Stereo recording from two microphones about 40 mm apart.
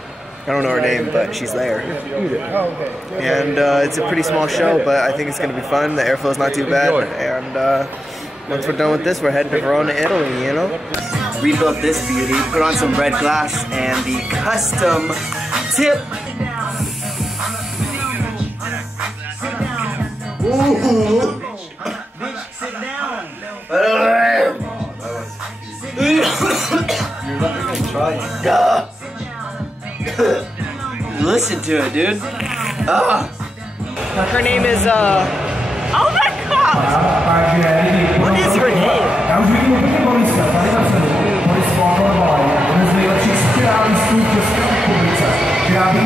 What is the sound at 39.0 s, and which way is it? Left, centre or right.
Music, right.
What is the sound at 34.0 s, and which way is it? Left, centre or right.
Music, centre.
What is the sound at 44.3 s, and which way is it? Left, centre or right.
Music, centre.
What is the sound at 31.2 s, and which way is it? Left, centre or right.
Speech, centre.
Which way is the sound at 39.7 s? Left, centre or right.
Right.